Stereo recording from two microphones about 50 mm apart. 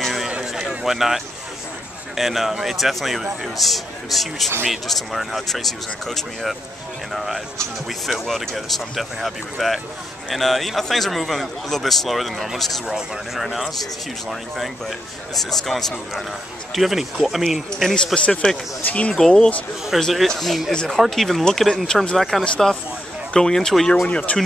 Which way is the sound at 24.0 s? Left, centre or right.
Left.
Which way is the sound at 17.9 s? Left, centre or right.
Centre.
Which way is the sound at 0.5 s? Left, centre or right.
Centre.